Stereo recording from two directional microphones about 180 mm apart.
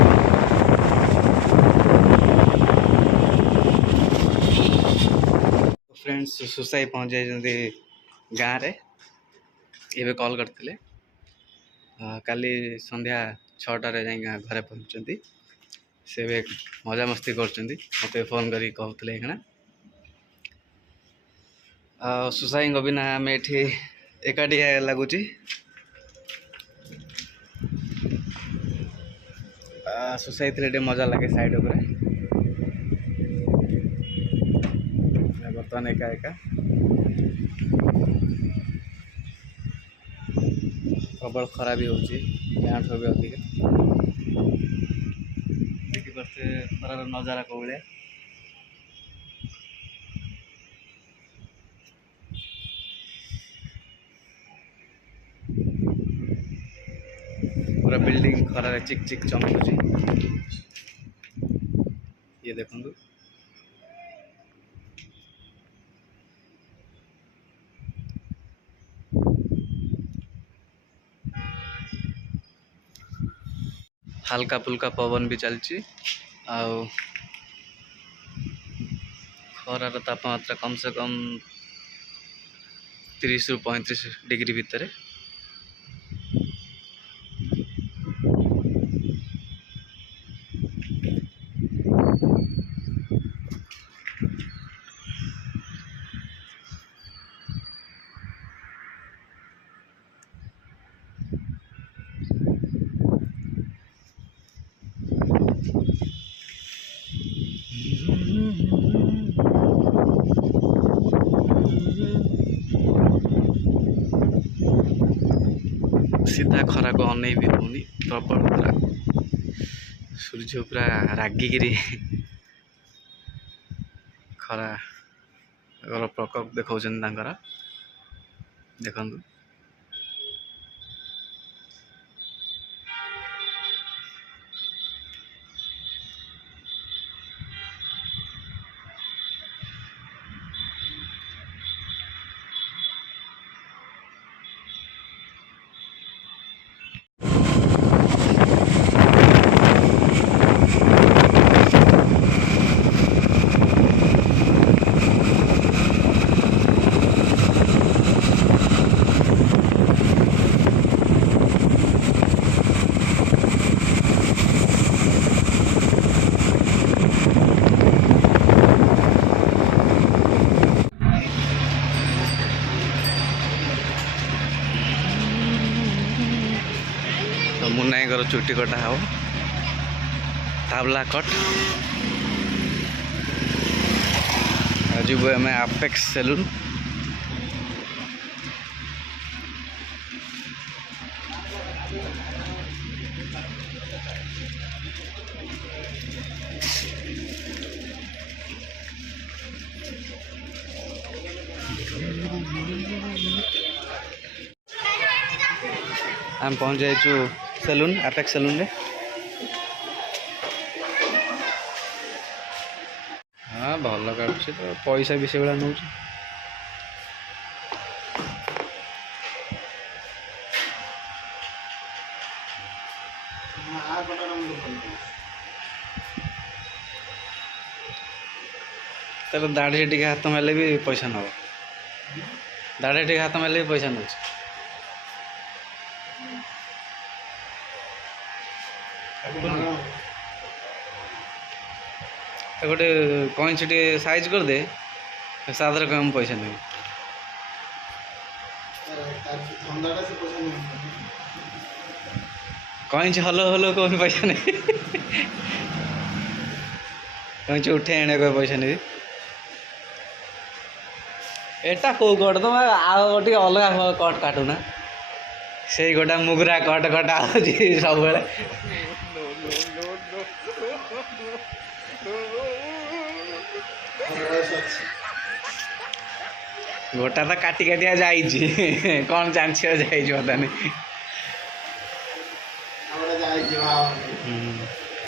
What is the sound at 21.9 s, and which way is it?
Speech, 15° left (ahead or behind).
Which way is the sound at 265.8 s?
10° left (ahead or behind).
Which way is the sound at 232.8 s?
5° left (ahead or behind).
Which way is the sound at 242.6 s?
Centre (ahead or behind).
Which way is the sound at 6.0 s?
20° left (ahead or behind).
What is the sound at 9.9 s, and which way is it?
Speech, 15° left (ahead or behind).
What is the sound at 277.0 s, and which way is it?
A man's voice, 5° right (ahead or behind).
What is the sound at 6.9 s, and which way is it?
Speech, 10° left (ahead or behind).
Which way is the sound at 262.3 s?
25° left (ahead or behind).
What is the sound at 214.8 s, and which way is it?
Speech, 20° right (ahead or behind).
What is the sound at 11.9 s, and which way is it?
Speech, 15° left (ahead or behind).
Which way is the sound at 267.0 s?
15° left (ahead or behind).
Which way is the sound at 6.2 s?
30° left (ahead or behind).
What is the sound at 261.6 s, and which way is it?
A man's voice, 5° left (ahead or behind).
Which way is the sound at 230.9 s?
10° left (ahead or behind).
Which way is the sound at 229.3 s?
Centre (ahead or behind).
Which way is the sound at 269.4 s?
10° left (ahead or behind).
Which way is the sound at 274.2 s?
Centre (ahead or behind).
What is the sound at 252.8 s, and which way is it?
A man's voice, centre (ahead or behind).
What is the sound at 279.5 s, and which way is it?
A man's voice, 10° left (ahead or behind).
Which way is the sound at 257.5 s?
5° left (ahead or behind).